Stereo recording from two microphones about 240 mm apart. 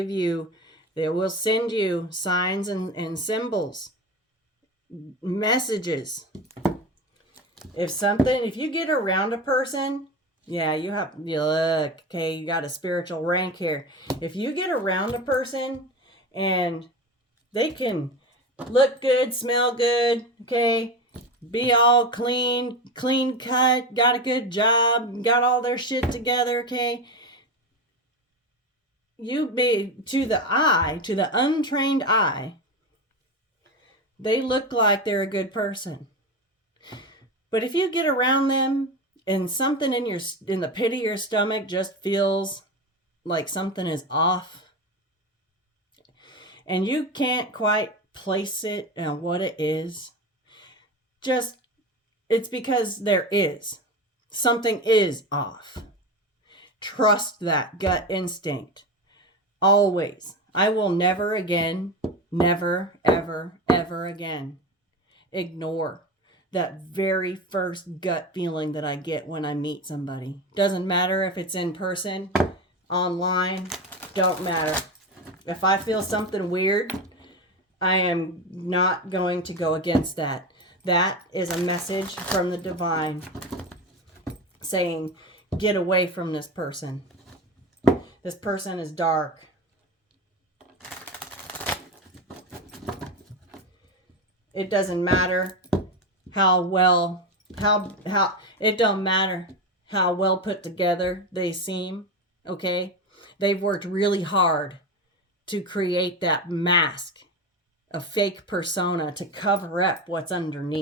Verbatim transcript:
you, they will send you signs and, and symbols, messages. If something, if you get around a person, yeah, you have, you look, okay, you got a spiritual rank here. If you get around a person and they can look good, smell good, okay, be all clean, clean cut, got a good job, got all their shit together, okay, you be, to the eye, to the untrained eye, they look like they're a good person. But if you get around them and something in your, in the pit of your stomach just feels like something is off and you can't quite place it and what it is, just, it's because there is. Something is off. Trust that gut instinct. Always. I will never again, never, ever, ever again ignore that very first gut feeling that I get when I meet somebody. Doesn't matter if it's in person, online, don't matter. If I feel something weird, I am not going to go against that. That is a message from the divine saying, get away from this person. This person is dark. It doesn't matter how well, how, how, it don't matter how well put together they seem, okay? They've worked really hard to create that mask, a fake persona to cover up what's underneath.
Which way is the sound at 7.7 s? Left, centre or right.
Centre.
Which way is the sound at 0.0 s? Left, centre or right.
Centre.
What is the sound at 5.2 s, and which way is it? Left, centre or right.
Speech, centre.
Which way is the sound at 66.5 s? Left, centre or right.
Centre.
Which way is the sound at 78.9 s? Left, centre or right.
Centre.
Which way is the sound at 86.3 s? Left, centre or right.
Centre.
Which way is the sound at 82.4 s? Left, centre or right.
Centre.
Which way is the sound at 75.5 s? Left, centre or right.
Centre.